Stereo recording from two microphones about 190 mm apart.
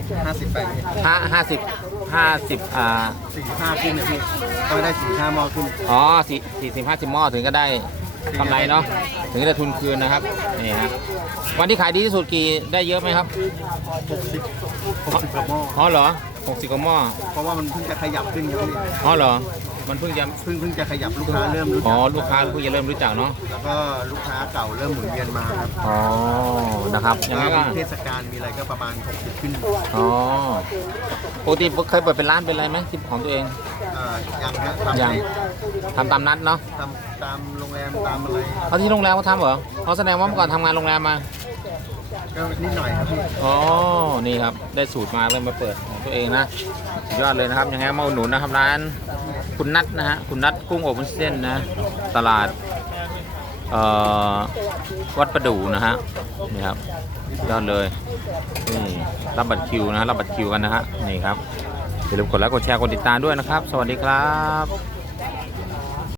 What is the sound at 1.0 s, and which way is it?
Speech, 20° right (ahead or behind).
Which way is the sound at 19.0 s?
40° right (ahead or behind).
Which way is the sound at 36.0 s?
25° right (ahead or behind).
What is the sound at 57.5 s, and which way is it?
Speech, centre (ahead or behind).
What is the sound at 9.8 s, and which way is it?
Speech, 35° right (ahead or behind).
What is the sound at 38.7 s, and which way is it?
Speech, 25° right (ahead or behind).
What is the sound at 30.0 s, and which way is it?
Speech, 25° right (ahead or behind).